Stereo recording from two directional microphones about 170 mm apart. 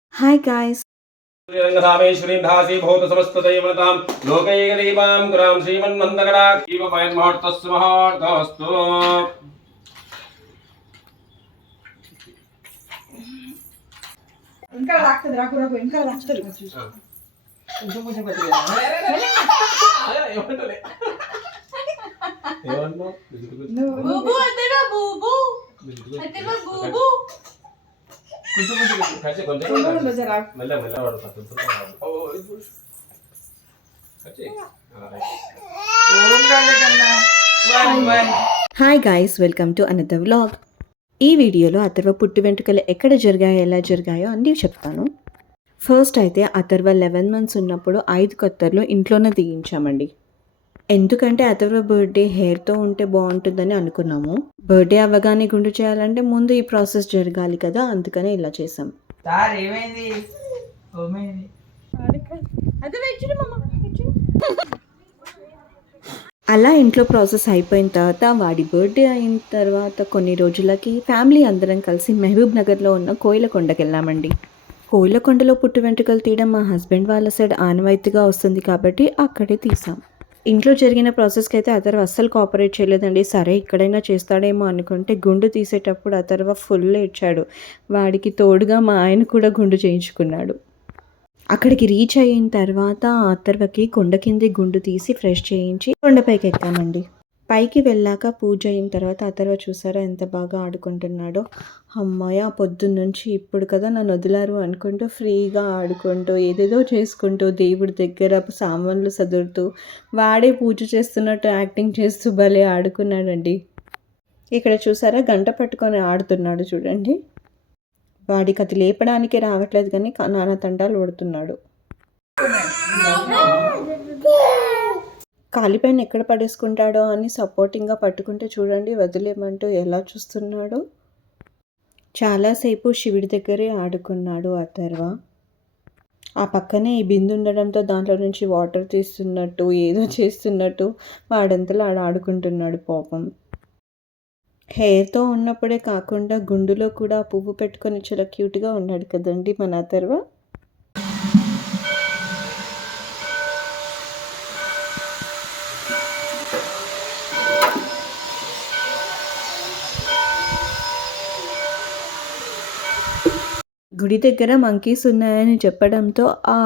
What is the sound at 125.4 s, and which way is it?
Speech, 45° left (ahead or behind).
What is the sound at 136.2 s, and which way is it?
Speech, 45° left (ahead or behind).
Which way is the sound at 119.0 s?
40° left (ahead or behind).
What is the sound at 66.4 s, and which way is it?
Speech, 70° left (ahead or behind).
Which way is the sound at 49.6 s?
45° left (ahead or behind).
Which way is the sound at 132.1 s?
55° left (ahead or behind).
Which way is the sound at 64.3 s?
20° right (ahead or behind).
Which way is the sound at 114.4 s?
45° left (ahead or behind).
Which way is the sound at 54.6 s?
60° left (ahead or behind).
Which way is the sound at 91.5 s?
55° left (ahead or behind).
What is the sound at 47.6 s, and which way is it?
Speech, 60° left (ahead or behind).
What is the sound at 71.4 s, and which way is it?
A woman's voice, 65° left (ahead or behind).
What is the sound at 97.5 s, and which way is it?
A woman's voice, 55° left (ahead or behind).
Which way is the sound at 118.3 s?
40° left (ahead or behind).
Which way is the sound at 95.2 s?
50° left (ahead or behind).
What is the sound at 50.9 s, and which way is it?
Speech, 65° left (ahead or behind).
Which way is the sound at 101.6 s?
30° left (ahead or behind).